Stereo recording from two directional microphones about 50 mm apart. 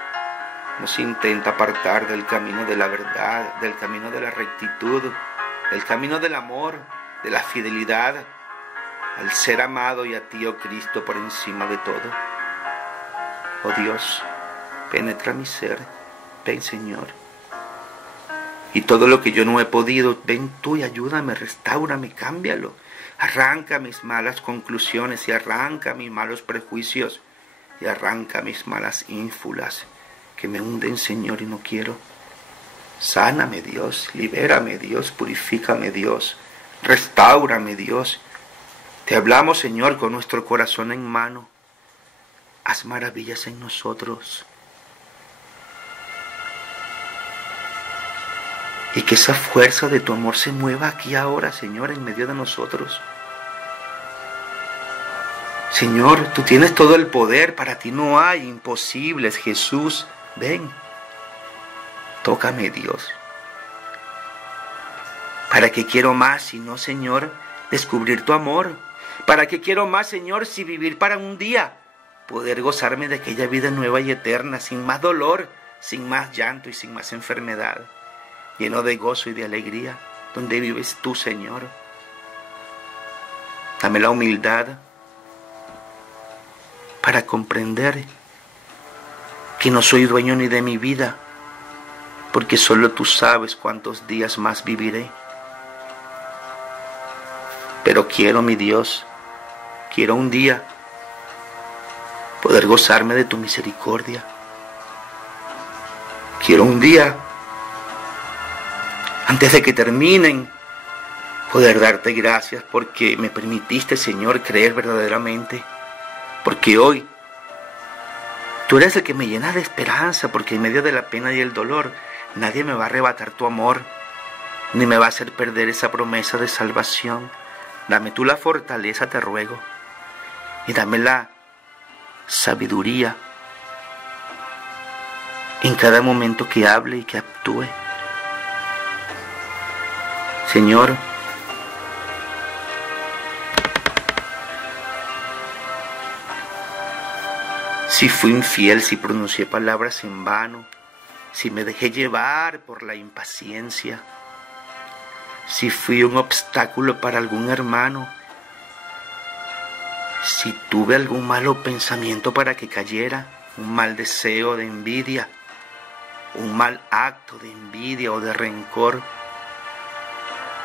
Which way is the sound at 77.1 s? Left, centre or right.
Centre.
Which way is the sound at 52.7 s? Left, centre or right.
Right.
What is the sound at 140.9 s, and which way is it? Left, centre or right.
Music, left.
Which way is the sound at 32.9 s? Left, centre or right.
Right.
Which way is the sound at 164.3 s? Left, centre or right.
Right.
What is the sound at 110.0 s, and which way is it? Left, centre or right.
Speech, centre.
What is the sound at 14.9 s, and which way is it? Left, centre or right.
Speech, right.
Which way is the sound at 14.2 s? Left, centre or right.
Left.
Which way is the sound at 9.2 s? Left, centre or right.
Right.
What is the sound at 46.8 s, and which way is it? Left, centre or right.
Music, left.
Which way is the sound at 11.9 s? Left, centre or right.
Left.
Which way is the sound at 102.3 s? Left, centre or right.
Right.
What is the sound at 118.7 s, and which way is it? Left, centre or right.
Speech, centre.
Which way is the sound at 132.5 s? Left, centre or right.
Centre.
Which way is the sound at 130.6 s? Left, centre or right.
Right.